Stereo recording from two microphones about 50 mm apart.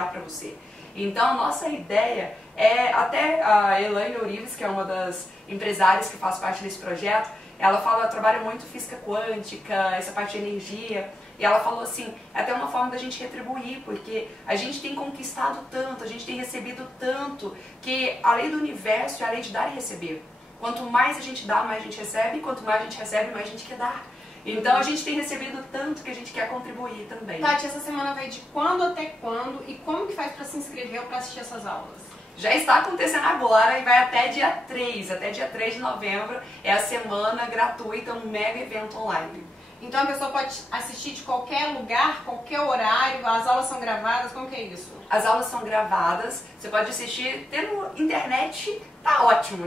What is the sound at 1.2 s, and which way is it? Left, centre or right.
A woman's voice, centre.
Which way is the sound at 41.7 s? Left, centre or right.
Centre.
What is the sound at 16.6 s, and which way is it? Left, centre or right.
A woman's voice, centre.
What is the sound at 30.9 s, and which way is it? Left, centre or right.
A woman's voice, centre.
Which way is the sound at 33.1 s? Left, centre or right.
Centre.